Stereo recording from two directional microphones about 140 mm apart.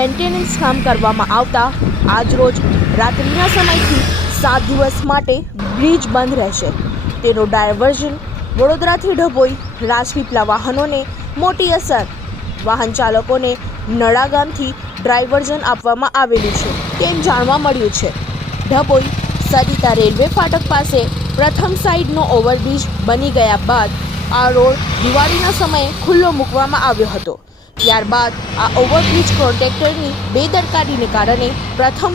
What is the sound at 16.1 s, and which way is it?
Speech, 20° left (ahead or behind).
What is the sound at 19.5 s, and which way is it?
Speech, 25° left (ahead or behind).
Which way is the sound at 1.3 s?
10° left (ahead or behind).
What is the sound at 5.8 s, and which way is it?
Speech, 10° left (ahead or behind).